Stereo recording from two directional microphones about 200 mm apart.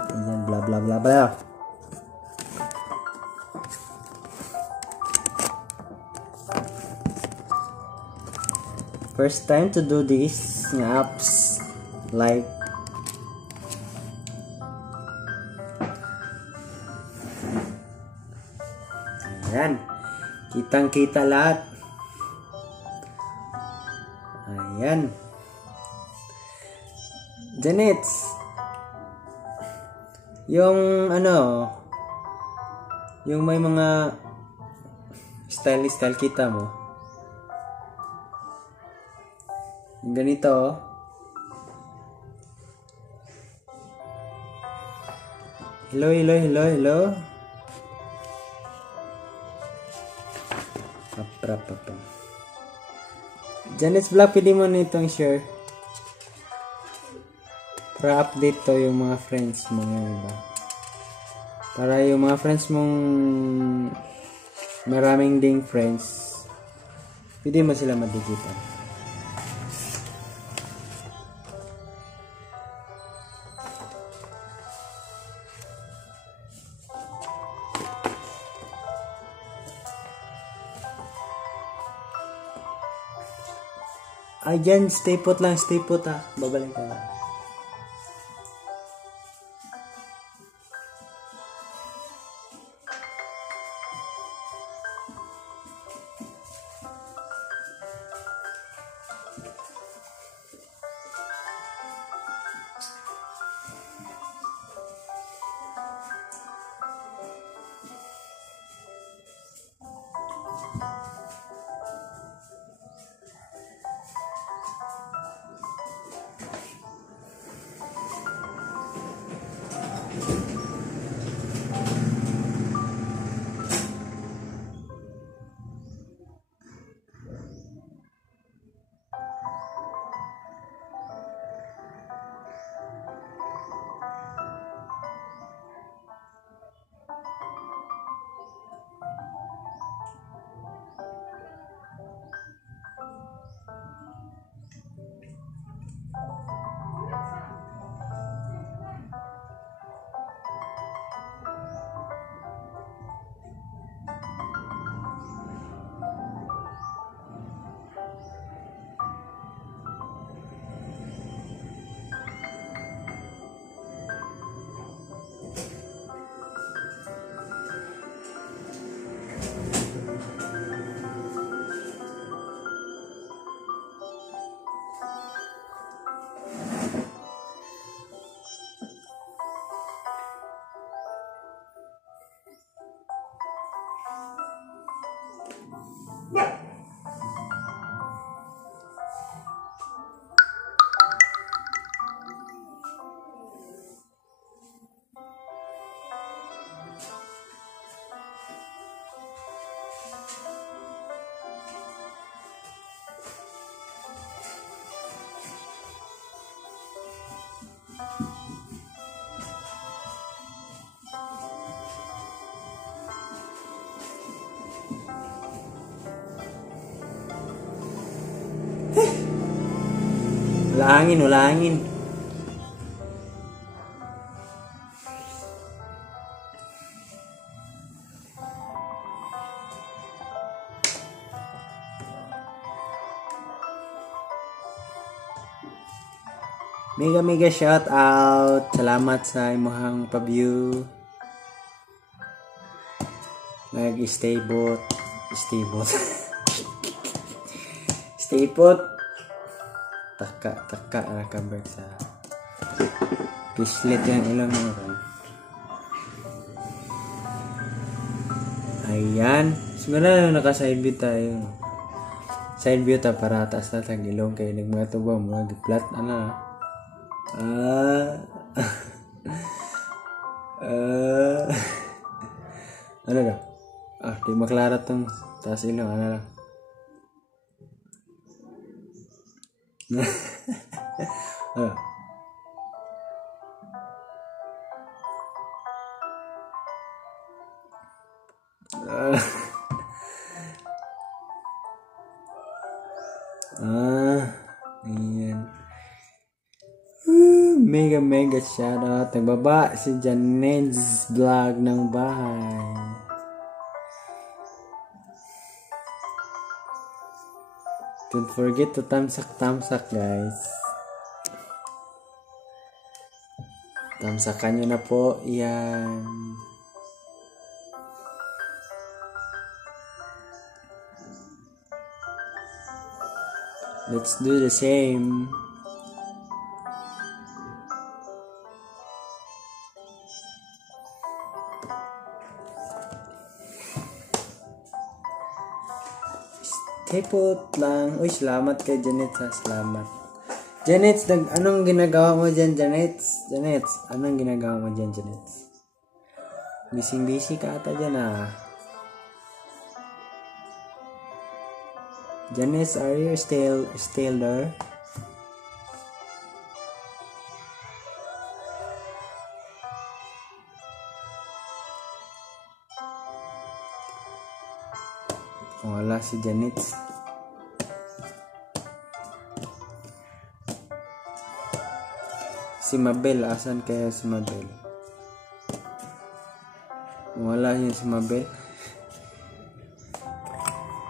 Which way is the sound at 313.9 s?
5° right (ahead or behind).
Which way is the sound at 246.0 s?
5° right (ahead or behind).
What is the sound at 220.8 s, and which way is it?
Speech, 5° right (ahead or behind).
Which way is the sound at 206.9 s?
40° left (ahead or behind).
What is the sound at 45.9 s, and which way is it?
Speech, 10° right (ahead or behind).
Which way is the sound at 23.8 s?
40° left (ahead or behind).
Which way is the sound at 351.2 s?
40° left (ahead or behind).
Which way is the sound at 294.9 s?
10° right (ahead or behind).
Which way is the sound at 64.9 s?
10° right (ahead or behind).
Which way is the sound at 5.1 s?
50° left (ahead or behind).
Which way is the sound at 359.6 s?
40° left (ahead or behind).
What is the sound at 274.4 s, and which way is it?
Speech, 5° right (ahead or behind).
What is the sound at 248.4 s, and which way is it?
Music, 5° right (ahead or behind).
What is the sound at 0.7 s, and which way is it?
Speech, 15° right (ahead or behind).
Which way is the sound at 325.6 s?
40° left (ahead or behind).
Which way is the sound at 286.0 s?
35° left (ahead or behind).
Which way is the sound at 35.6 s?
10° right (ahead or behind).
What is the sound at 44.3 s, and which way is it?
Music, 35° left (ahead or behind).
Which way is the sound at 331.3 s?
40° left (ahead or behind).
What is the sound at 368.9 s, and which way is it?
Music, 40° left (ahead or behind).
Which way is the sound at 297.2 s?
10° right (ahead or behind).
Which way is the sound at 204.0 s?
40° left (ahead or behind).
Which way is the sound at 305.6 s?
40° left (ahead or behind).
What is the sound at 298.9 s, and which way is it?
Speech, 5° right (ahead or behind).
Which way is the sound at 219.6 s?
40° left (ahead or behind).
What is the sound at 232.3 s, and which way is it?
Music, 35° left (ahead or behind).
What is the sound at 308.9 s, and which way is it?
Speech, 25° right (ahead or behind).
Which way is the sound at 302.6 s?
40° left (ahead or behind).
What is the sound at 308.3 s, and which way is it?
Speech, 10° right (ahead or behind).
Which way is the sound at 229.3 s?
35° left (ahead or behind).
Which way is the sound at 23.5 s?
40° left (ahead or behind).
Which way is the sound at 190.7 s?
40° left (ahead or behind).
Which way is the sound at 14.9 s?
40° left (ahead or behind).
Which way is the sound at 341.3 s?
10° right (ahead or behind).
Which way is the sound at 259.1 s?
Centre (ahead or behind).